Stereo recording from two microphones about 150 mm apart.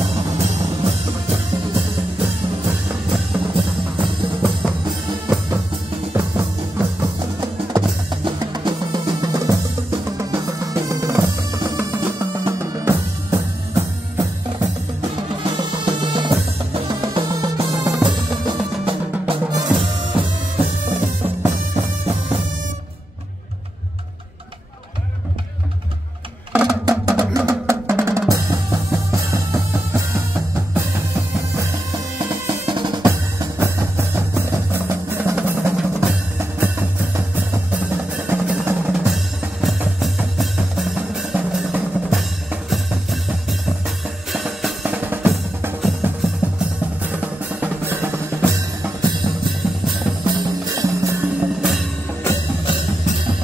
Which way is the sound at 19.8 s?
30° right (ahead or behind).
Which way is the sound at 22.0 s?
50° right (ahead or behind).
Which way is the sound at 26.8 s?
25° right (ahead or behind).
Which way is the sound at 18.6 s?
Centre (ahead or behind).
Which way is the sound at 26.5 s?
10° right (ahead or behind).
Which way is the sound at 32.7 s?
30° right (ahead or behind).